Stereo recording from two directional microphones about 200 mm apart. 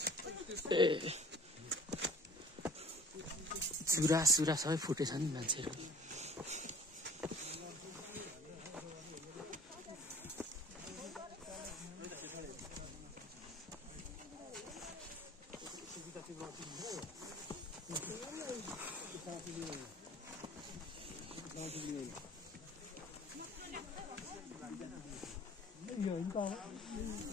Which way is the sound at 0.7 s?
25° right (ahead or behind).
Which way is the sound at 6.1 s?
35° right (ahead or behind).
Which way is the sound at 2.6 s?
85° right.